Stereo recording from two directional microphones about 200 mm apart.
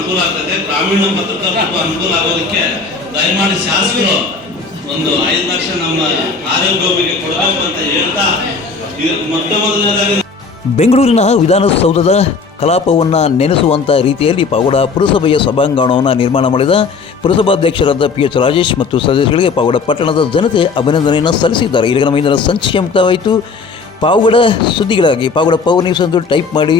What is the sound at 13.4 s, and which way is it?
A man's voice, 30° left (ahead or behind).